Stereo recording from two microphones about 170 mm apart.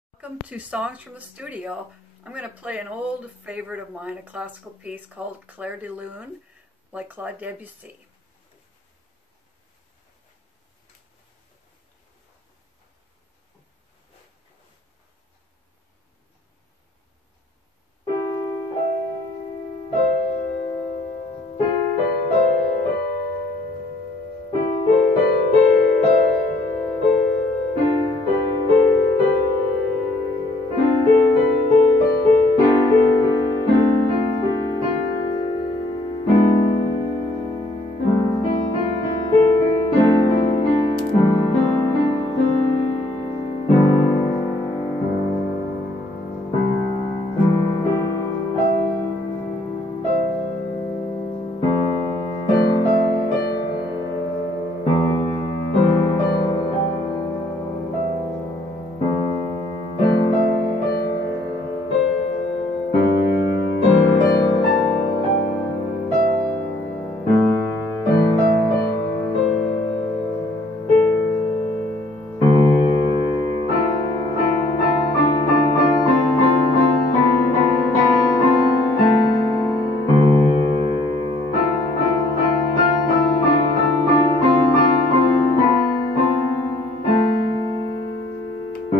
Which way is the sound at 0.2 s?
10° right (ahead or behind).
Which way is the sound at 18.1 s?
25° left (ahead or behind).